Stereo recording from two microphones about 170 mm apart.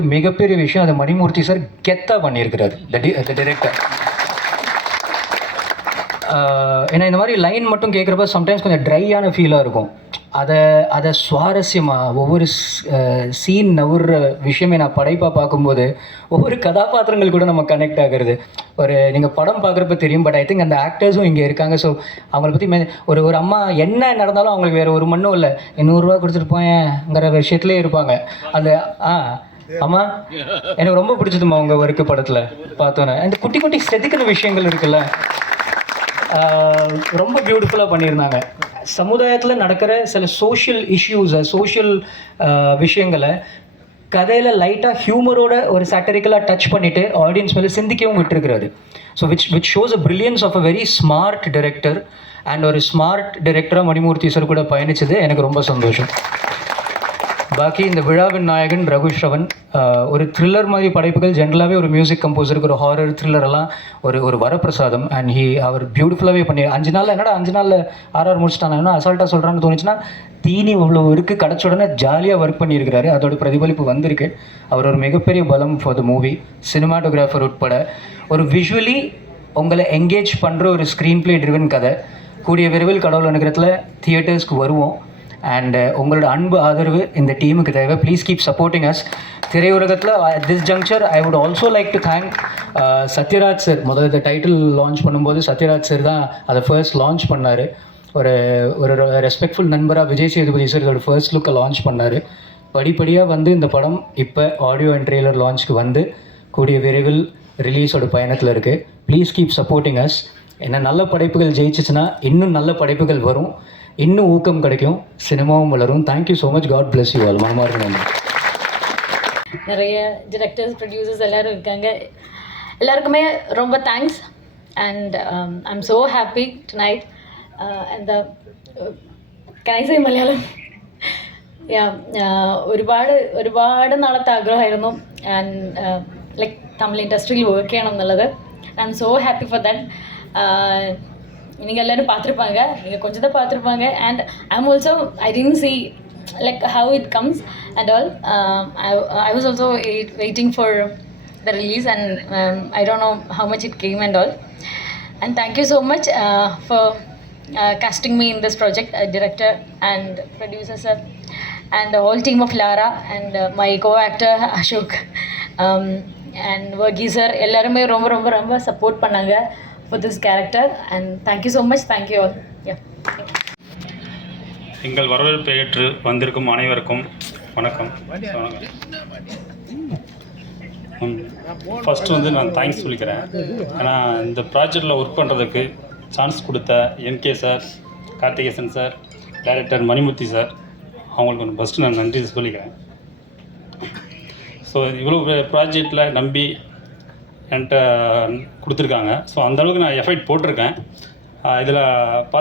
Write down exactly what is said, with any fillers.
மிகப்பெரிய விஷயம் அதை மணிமூர்த்தி சார் கெத்தாக பண்ணியிருக்கிறார் த டைரக்டர். ஏன்னா இந்த மாதிரி லைன் மட்டும் கேட்குறப்ப சம்டைம்ஸ் கொஞ்சம் ட்ரையான ஃபீலாக இருக்கும். அதை அதை சுவாரஸ்யமாக ஒவ்வொரு சீன் நவுற விஷயமே நான் படைப்பாக பார்க்கும்போது ஒவ்வொரு கதாபாத்திரங்கள் கூட நம்ம கனெக்ட் ஆகிறது. ஒரு நீங்கள் படம் பார்க்குறப்ப தெரியும். பட் ஐ திங்க் அந்த ஆக்டர்ஸும் இங்கே இருக்காங்க. ஸோ அவங்கள பற்றி ஒரு ஒரு அம்மா என்ன நடந்தாலும் அவங்களுக்கு வேறு ஒரு மண்ணும் இல்லை, நூறுரூவா கொடுத்துட்டு போயேங்கிற விஷயத்துலேயே இருப்பாங்க. அந்த ஆ ஆமாம் எனக்கு ரொம்ப பிடிச்சதுமா அவங்க ஒர்க்கு படத்தில் பார்த்தோன்னே. அந்த குட்டி குட்டி செதுக்கிற விஷயங்கள் இருக்குல்ல ரொம்ப பியூட்டிஃபுல்லாக பண்ணியிருந்தாங்க. சமுதாயத்தில் நடக்கிற சில சோஷியல் இஷ்யூஸை சோஷியல் விஷயங்களை கதையில் லைட்டாக ஹியூமரோட ஒரு சாட்டரிக்கலாக டச் பண்ணிவிட்டு ஆடியன்ஸ் மேலே சிந்திக்கவும் விட்டுருக்கிறாரு. So which which shows a brilliance of a very smart director. And ஒரு ஸ்மார்ட் டைரக்டராக மணிமூர்த்தி சார் கூட பயணிச்சது எனக்கு ரொம்ப சந்தோஷம். பாக்கி இந்த விழாவின் நாயகன் ரகு ஸ்ரவன். ஒரு த்ரில்லர் மாதிரி படைப்புகள் ஜென்ரலாகவே ஒரு மியூசிக் கம்போசருக்கு ஒரு ஹாரர் த்ரில்லரெல்லாம் ஒரு ஒரு வரப்பிரசாதம். அண்ட் ஹி அவர் பியூட்டிஃபுல்லாகவே பண்ணி அஞ்சு நாளில் என்னடா அஞ்சு நாளில் ஆர்ஆர் முடிச்சிட்டாங்க என்ன அசால்ட்டாக சொல்கிறான்னு தோணுச்சுன்னா தீனி இவ்வளோ இருக்குது கிடச்ச உடனே ஜாலியாக ஒர்க் பண்ணியிருக்கிறாரு. அதோட பிரதிபலிப்பு வந்திருக்கு. அவர் ஒரு மிகப்பெரிய பலம் ஃபார் த மூவி. சினிமாட்டோகிராஃபர் உட்பட ஒரு விஷுவலி உங்களை என்கேஜ் பண்ணுற ஒரு ஸ்க்ரீன் பிளே ட்ரிவன் கதை. கூடிய விரைவில் கடவுள் நகரத்தில் தியேட்டர்ஸ்க்கு வருவோம். அண்ட் உங்களோட அன்பு ஆதரவு இந்த டீமுக்கு தேவை. Please keep supporting us. திரையுலகத்தில் at this ஜங்க்சர் I would also like to thank Sathyaraj sir. முதல்ல இந்த டைட்டில் லான்ச் பண்ணும்போது சத்யராஜ் சார் தான் அதை ஃபர்ஸ்ட் லான்ச் பண்ணார். ஒரு ஒரு ரெஸ்பெக்ட்ஃபுல் நண்பராக விஜய் சேதுபதி சார் இதோட ஃபர்ஸ்ட் லுக்கை லான்ச் பண்ணார். படிப்படியாக வந்து இந்த படம் இப்போ ஆடியோ அண்ட் ட்ரெய்லர் லான்ச்சுக்கு வந்து கூடிய விரைவில் ரிலீஸோட பயணத்தில் இருக்குது. Please keep supporting us. ஏன்னா நல்ல படைப்புகள் ஜெயிச்சிச்சுன்னா இன்னும் நல்ல படைப்புகள் வரும், இன்னும் ஊக்கம் கிடைக்கும், சினிமாவும் வளரும். Thank you so much. God bless you all. மனமார்ந்த நன்றி. நிறைய டிரெக்டர்ஸ் ப்ரொடியூசர்ஸ் எல்லோரும் இருக்காங்க. எல்லாருக்குமே ரொம்ப thanks. And I am so happy tonight. എന്താ can I say മലയാളം? ഒരുപാട് ഒരുപാട് നാളത്തെ ആഗ്രഹമായിരുന്നു ആൻഡ് ലൈക്ക് തമിഴ് ഇൻഡസ്ട്രിയിൽ വർക്ക് ചെയ്യണം എന്നുള്ളത്. I M so happy for that. நீங்கள் எல்லோரும் பார்த்துருப்பாங்க, நீங்கள் கொஞ்சம் தான் பார்த்துருப்பாங்க. And I am also I didn't see like how it comes and all. um, I, I was also waiting for the release and um, I don't know how much it came and all. And thank you so much uh, for uh, casting me in this project, uh, director and producer sir and the whole team of Lara and uh, my co-actor Ashok um, and Vargi sir. எல்லாருமே ரொம்ப ரொம்ப ரொம்ப support பண்ணாங்க for this character and thank you so much. Thank you all. Yeah. எங்கள் வரவேற்பை ஏற்று வந்திருக்கும் அனைவருக்கும் வணக்கம். ஃபஸ்ட்டு வந்து நான் தேங்க்ஸ் சொல்லிக்கிறேன். ஏன்னா இந்த ப்ராஜெக்டில் ஒர்க் பண்ணுறதுக்கு சான்ஸ் கொடுத்த MK sir, Karthikesan sir, director Manimurthy sir, அவங்களுக்கு ஒன்று ஃபஸ்ட்டு நான் நன்றி சொல்லிக்கிறேன். ஸோ இவ்வளோ ப்ராஜெக்டில் நம்பி என்கிட்ட கொடுத்துருக்காங்க. ஸோ அந்தளவுக்கு நான் எஃபெக்ட் போட்டிருக்கேன். இதில்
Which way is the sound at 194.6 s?
40° left (ahead or behind).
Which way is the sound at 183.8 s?
40° left (ahead or behind).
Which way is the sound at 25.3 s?
85° left.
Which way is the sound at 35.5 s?
40° left (ahead or behind).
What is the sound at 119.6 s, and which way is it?
A woman's voice, 35° left (ahead or behind).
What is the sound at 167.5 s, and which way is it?
A woman's voice, 35° left (ahead or behind).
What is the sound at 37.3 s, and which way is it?
Speech, 45° left (ahead or behind).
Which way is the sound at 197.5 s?
40° left (ahead or behind).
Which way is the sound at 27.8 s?
35° left (ahead or behind).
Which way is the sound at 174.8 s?
75° left (ahead or behind).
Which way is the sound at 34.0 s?
90° left.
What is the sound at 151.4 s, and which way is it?
A woman's voice, 75° left (ahead or behind).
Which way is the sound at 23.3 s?
35° left (ahead or behind).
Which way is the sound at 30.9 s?
35° left (ahead or behind).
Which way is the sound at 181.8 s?
40° left (ahead or behind).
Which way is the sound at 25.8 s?
35° left (ahead or behind).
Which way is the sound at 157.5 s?
70° left (ahead or behind).